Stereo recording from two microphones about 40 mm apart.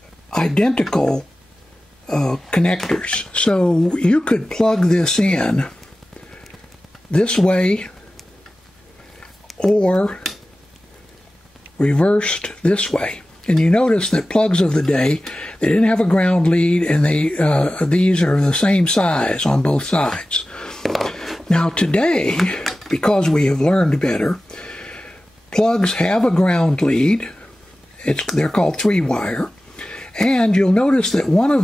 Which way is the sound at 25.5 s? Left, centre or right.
Centre.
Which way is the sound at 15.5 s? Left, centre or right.
Left.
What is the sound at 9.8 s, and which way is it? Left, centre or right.
Speech, left.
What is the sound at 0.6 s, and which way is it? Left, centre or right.
Speech, centre.